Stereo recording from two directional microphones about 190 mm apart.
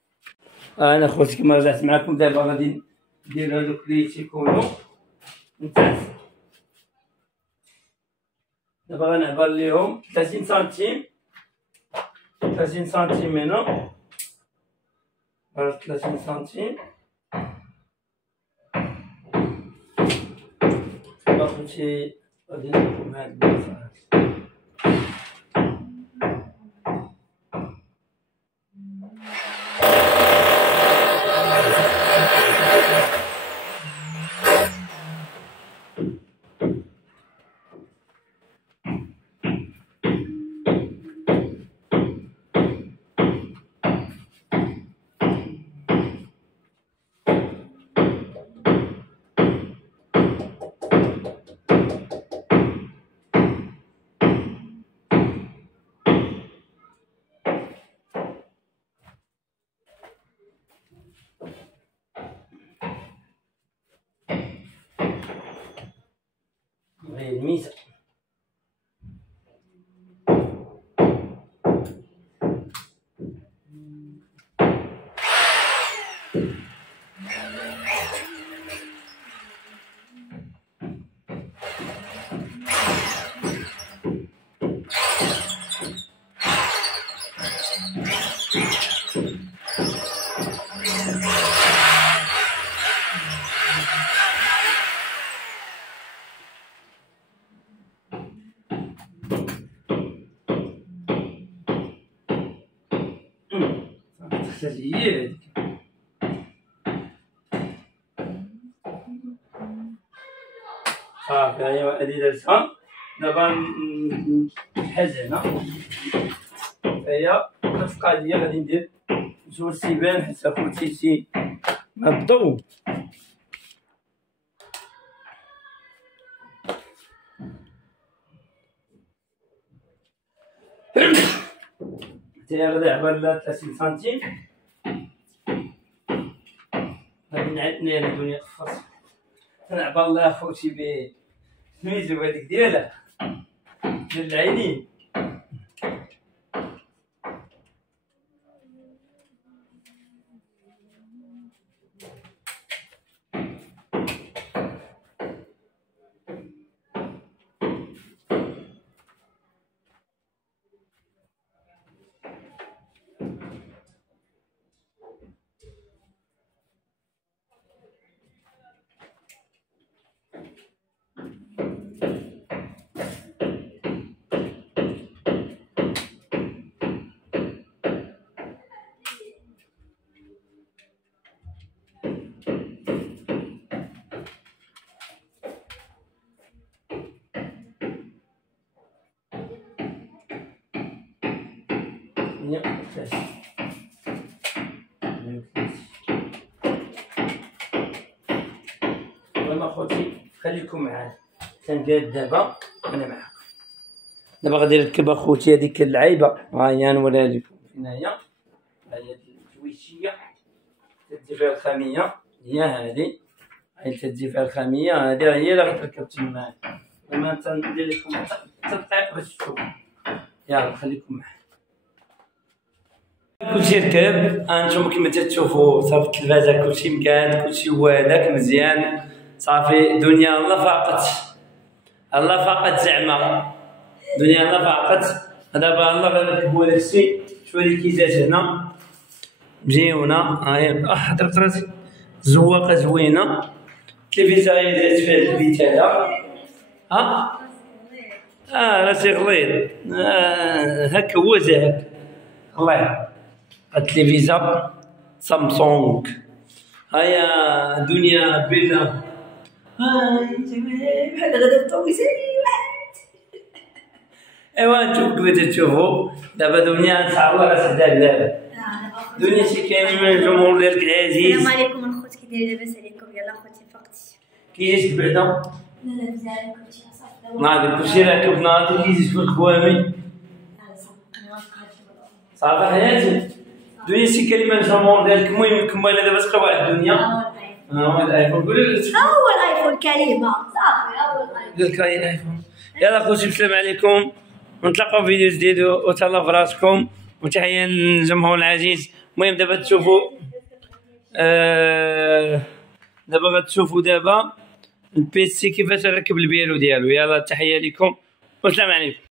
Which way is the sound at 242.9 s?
20° right (ahead or behind).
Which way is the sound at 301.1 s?
Centre (ahead or behind).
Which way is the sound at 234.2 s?
25° right (ahead or behind).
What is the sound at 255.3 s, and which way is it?
Speech, centre (ahead or behind).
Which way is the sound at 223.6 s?
5° right (ahead or behind).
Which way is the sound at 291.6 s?
5° right (ahead or behind).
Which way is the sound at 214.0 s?
5° right (ahead or behind).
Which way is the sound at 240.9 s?
35° right (ahead or behind).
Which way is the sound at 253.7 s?
10° right (ahead or behind).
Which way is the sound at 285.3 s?
15° right (ahead or behind).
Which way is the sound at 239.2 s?
15° right (ahead or behind).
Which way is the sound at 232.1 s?
10° right (ahead or behind).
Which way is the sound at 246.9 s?
Centre (ahead or behind).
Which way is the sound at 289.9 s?
10° left (ahead or behind).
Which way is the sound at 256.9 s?
20° right (ahead or behind).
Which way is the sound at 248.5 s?
5° right (ahead or behind).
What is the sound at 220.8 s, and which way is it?
Speech, 15° right (ahead or behind).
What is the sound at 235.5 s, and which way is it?
A man's voice, 20° right (ahead or behind).